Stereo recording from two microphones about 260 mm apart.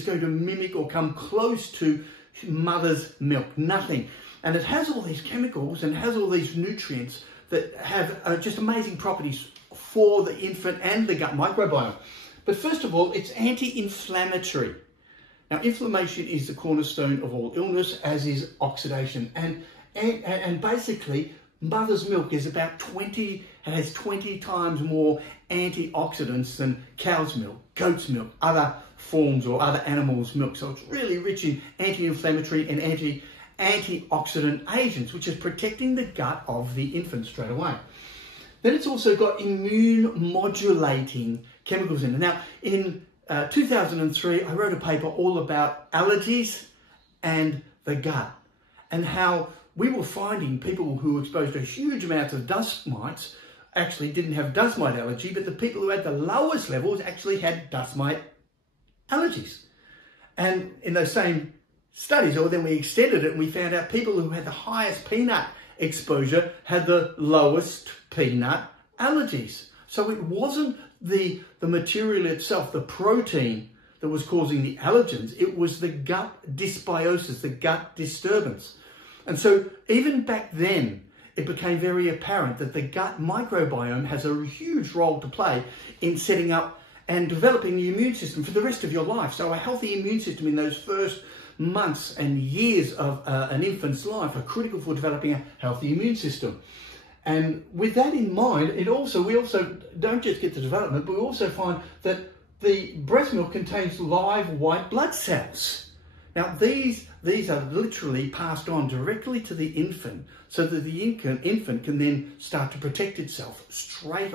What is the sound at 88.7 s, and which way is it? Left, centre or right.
Speech, centre.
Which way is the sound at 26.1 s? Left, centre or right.
Centre.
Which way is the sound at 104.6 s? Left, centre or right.
Centre.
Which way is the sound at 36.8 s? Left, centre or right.
Centre.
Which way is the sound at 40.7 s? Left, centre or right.
Right.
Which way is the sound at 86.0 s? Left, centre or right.
Centre.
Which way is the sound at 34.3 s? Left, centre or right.
Centre.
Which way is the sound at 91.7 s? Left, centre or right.
Centre.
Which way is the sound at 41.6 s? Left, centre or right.
Centre.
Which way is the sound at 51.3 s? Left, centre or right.
Centre.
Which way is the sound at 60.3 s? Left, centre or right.
Centre.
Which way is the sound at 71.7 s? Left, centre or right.
Centre.